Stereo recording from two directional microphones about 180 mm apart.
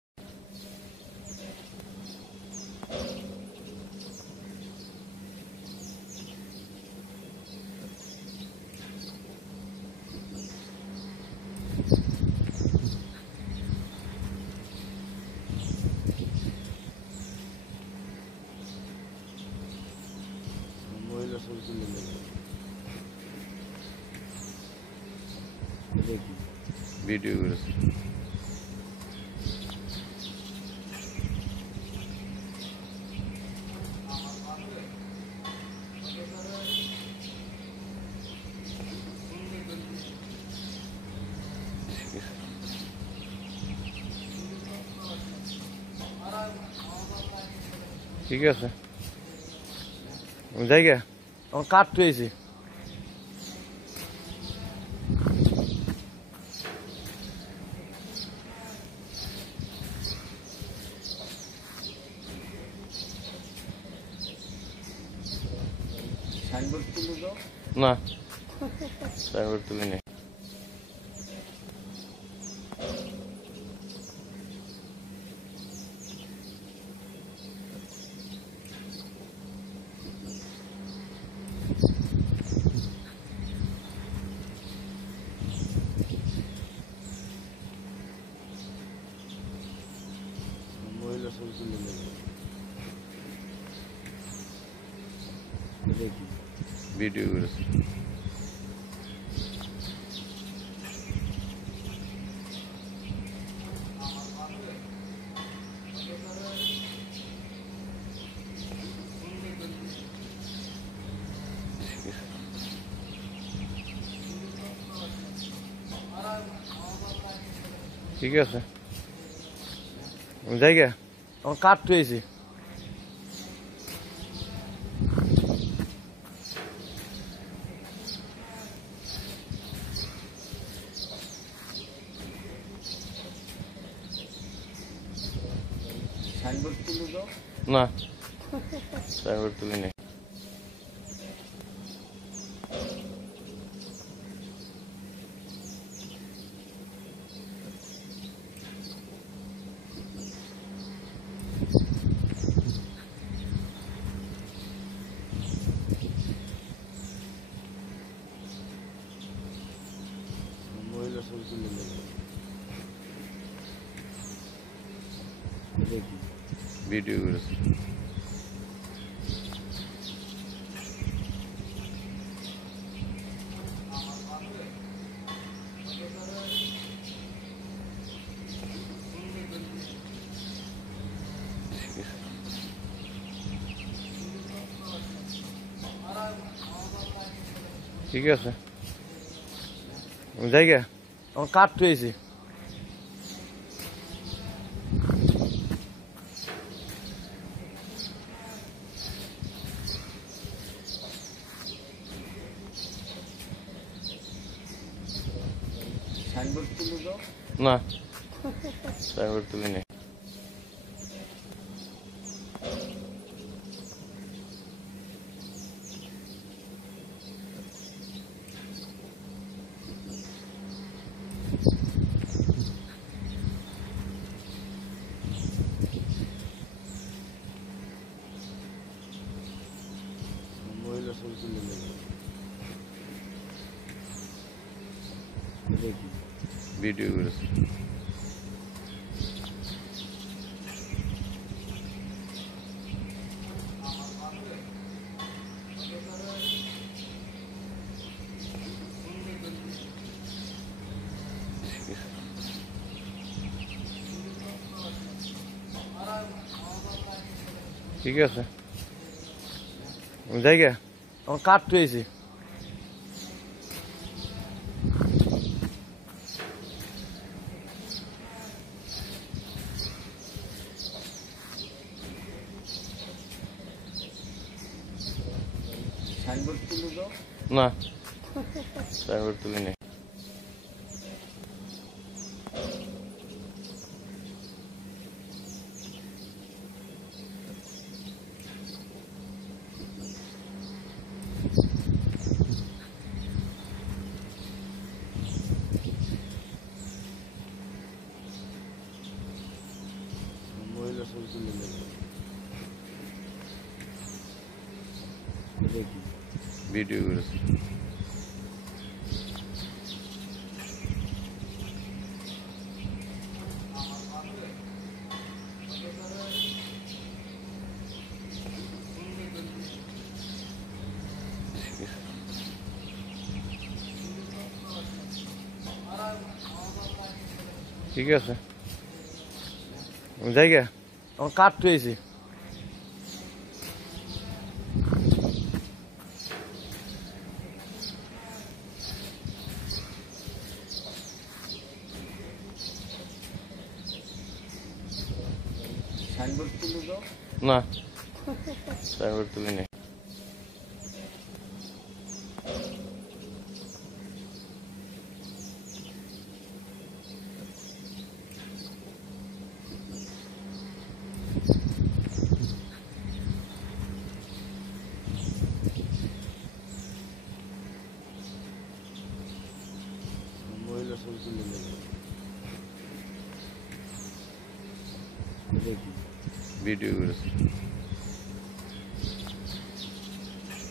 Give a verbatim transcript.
video করেছে ঠিক আছে জায়গা আমার কাট পেয়েছি না সাইনবোর্ড তুলি নেই মহিলা ছবি তুলে নেই ভিডিও করেছে ঠিক আছে জায়গা আমার কাট পেয়েছি না সাইনবোর্ড তুলি নেই মহিলা ছবি তুলে নেই ভিডিও করেছে ঠিক আছে জায়গা এখন কাঠ হয়েছে না সাইনবোর্ড তুলে নেই মহিলা সব তুলে নেই ভিডিও করেছে ঠিক আছে জায়গা আমার কাঠ হয়েছে না সাইনবোর্ড তুলে নেই মহিলা সব তুলে নেই ভিডিও করেছে ঠিক আছে জায়গা আমার কাঠ হয়েছে না সাইনবোর্ড তুলে নেই মহিলা সব তুলে নেই ভিডিও করেছে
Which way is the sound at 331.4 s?
25° left (ahead or behind).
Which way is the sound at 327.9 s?
5° left (ahead or behind).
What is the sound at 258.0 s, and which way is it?
Speech, 5° left (ahead or behind).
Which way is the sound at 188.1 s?
5° left (ahead or behind).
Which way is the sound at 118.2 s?
5° left (ahead or behind).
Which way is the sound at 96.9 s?
Centre (ahead or behind).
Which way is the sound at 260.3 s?
15° left (ahead or behind).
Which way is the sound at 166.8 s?
Centre (ahead or behind).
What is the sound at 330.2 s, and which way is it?
Speech, 15° left (ahead or behind).